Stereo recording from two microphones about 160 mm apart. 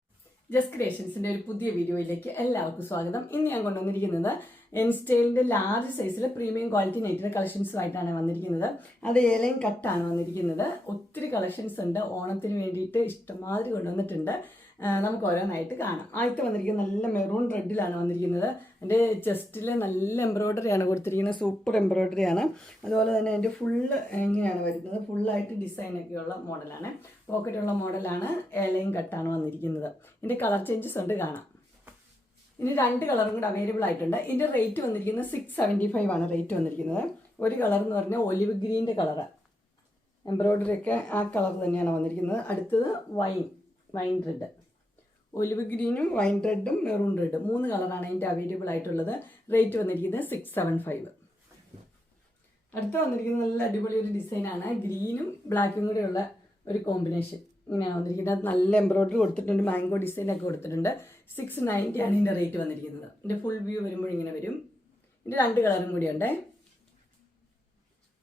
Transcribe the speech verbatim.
Just ക്രിയേഷൻസിന്റെ ഒരു പുതിയ വീഡിയോയിലേക്ക് എല്ലാവർക്കും സ്വാഗതം. ഇന്ന് ഞാൻ കൊണ്ടുവന്നിരിക്കുന്നത് എൻസ്റ്റൈലിന്റെ ലാർജ് സൈസിലെ പ്രീമിയം ക്വാളിറ്റി നൈറ്റിയുടെ കളക്ഷൻസുമായിട്ടാണ് വന്നിരിക്കുന്നത്. അത് ഏലയും കട്ടാണ് വന്നിരിക്കുന്നത്. ഒത്തിരി കളക്ഷൻസ് ഉണ്ട്. ഓണത്തിന് വേണ്ടിയിട്ട് ഇഷ്ടമാതിരി കൊണ്ടുവന്നിട്ടുണ്ട്. നമുക്ക് ഓരോന്നായിട്ട് കാണാം. ആദ്യത്തെ വന്നിരിക്കുന്നത് നല്ല മെറൂൺ റെഡിലാണ് വന്നിരിക്കുന്നത്. എൻ്റെ ചെസ്റ്റിൽ നല്ല എംബ്രോയ്ഡറിയാണ് കൊടുത്തിരിക്കുന്നത്. സൂപ്പർ എംബ്രോയ്ഡറിയാണ്. അതുപോലെ തന്നെ എൻ്റെ ഫുള്ള് ഇങ്ങനെയാണ് വരുന്നത്. ഫുള്ളായിട്ട് ഡിസൈനൊക്കെയുള്ള മോഡലാണ്. പോക്കറ്റുള്ള മോഡലാണ്. ഏലയും കട്ടാണ് വന്നിരിക്കുന്നത്. ഇതിൻ്റെ കളർ ചേഞ്ചസ് ഉണ്ട്, കാണാം. ഇനി രണ്ട് കളറും കൂടെ അവൈലബിൾ ആയിട്ടുണ്ട്. ഇതിൻ്റെ റേറ്റ് വന്നിരിക്കുന്നത് സിക്സ് സെവൻറ്റി ഫൈവ് ആണ് റേറ്റ് വന്നിരിക്കുന്നത്. ഒരു കളർ എന്ന് പറഞ്ഞാൽ ഒലിവ് ഗ്രീൻ്റെ കളറ്, എംബ്രോയ്ഡറി ഒക്കെ ആ കളർ തന്നെയാണ് വന്നിരിക്കുന്നത്. അടുത്തത് വൈൻ വൈൻ റെഡ്, ഒലിവ് ഗ്രീനും വൈൻ റെഡും മെറൂൺ റെഡും മൂന്ന് കളറാണ് അതിൻ്റെ അവൈലബിൾ ആയിട്ടുള്ളത്. റേറ്റ് വന്നിരിക്കുന്നത് സിക്സ് സെവൻ ഫൈവ്. അടുത്ത വന്നിരിക്കുന്നത് നല്ല അടിപൊളി ഒരു ഡിസൈനാണ്. ഗ്രീനും ബ്ലാക്കും കൂടെയുള്ള ഒരു കോമ്പിനേഷൻ ഇങ്ങനെയാണ് വന്നിരിക്കുന്നത്. അത് നല്ല എംബ്രോയ്ഡറി കൊടുത്തിട്ടുണ്ട്, മാംഗോ ഡിസൈനൊക്കെ കൊടുത്തിട്ടുണ്ട്. സിക്സ് നയൻറ്റി ആണ് ഇതിൻ്റെ റേറ്റ് വന്നിരിക്കുന്നത്. ഇതിൻ്റെ ഫുൾ വ്യൂ വരുമ്പോൾ ഇങ്ങനെ വരും. ഇതിൻ്റെ രണ്ട് കളറും കൂടിയുണ്ട്.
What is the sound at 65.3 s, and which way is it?
A woman's voice, 15° left (ahead or behind).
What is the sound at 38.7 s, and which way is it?
Speech, 30° left (ahead or behind).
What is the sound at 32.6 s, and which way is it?
A woman's voice, 15° left (ahead or behind).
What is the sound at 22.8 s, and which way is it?
A woman's voice, 5° left (ahead or behind).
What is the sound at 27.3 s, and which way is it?
A woman's voice, 15° left (ahead or behind).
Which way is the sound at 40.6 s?
10° left (ahead or behind).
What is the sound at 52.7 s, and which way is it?
A woman's voice, 10° left (ahead or behind).